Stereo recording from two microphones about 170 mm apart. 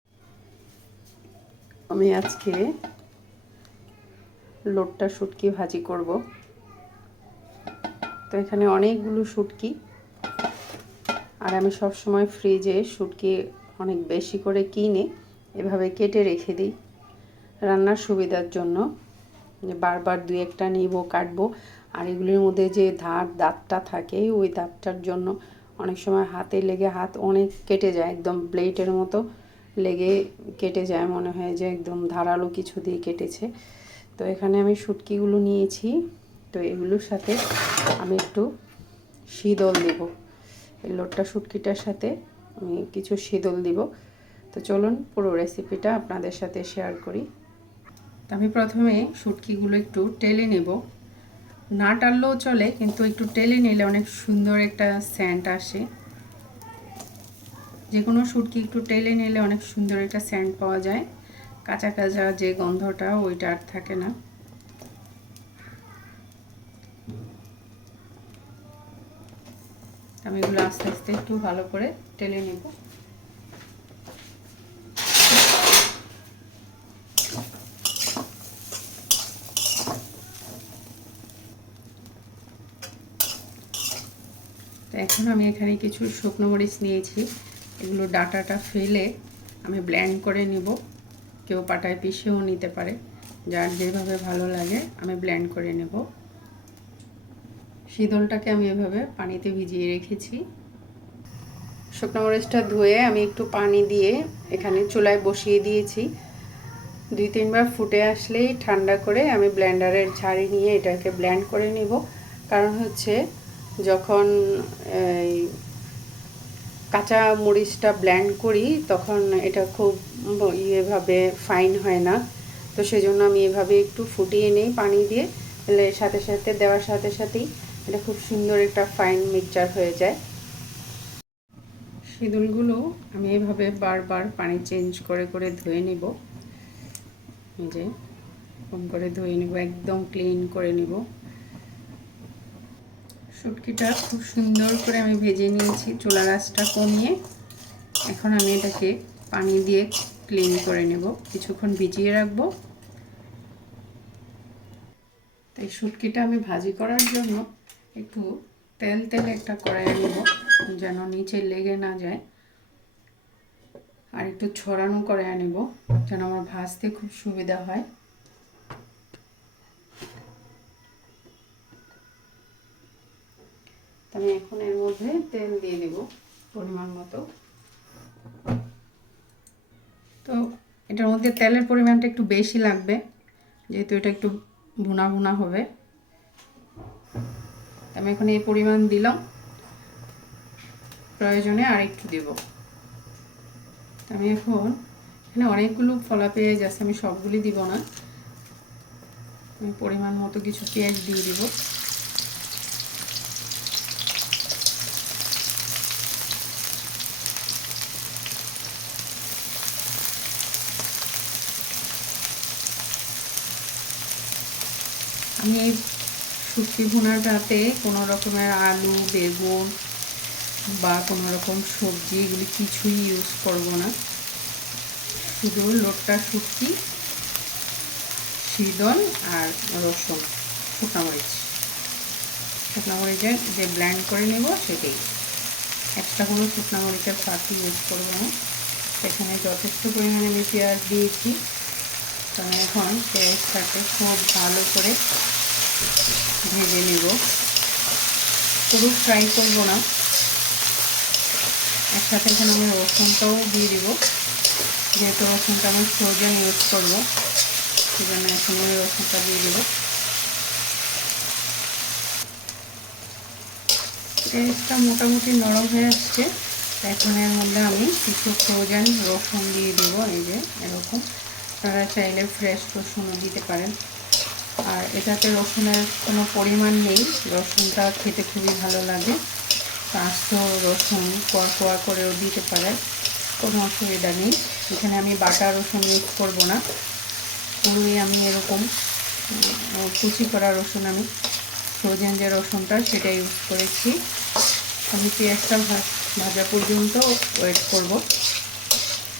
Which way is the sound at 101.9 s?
Centre (ahead or behind).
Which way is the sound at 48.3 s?
85° left.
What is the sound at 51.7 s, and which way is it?
Speech, 80° left.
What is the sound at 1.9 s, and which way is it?
Speech, 5° left (ahead or behind).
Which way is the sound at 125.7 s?
15° left (ahead or behind).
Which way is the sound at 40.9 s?
Centre (ahead or behind).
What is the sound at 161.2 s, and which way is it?
Speech, 75° left (ahead or behind).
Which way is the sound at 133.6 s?
75° left (ahead or behind).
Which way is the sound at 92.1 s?
70° left (ahead or behind).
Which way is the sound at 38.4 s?
Centre (ahead or behind).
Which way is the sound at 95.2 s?
70° left (ahead or behind).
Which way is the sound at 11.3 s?
Centre (ahead or behind).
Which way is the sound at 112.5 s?
5° left (ahead or behind).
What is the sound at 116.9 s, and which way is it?
A woman's voice, centre (ahead or behind).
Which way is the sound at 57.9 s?
80° left.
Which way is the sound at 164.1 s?
70° left (ahead or behind).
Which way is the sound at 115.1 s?
5° right (ahead or behind).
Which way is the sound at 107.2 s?
10° left (ahead or behind).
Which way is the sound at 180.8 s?
75° left (ahead or behind).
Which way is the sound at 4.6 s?
5° left (ahead or behind).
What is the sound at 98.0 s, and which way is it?
A woman's voice, 65° left (ahead or behind).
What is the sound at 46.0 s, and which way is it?
Speech, 5° left (ahead or behind).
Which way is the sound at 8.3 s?
Centre (ahead or behind).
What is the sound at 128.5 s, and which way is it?
A woman's voice, 15° left (ahead or behind).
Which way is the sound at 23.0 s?
Centre (ahead or behind).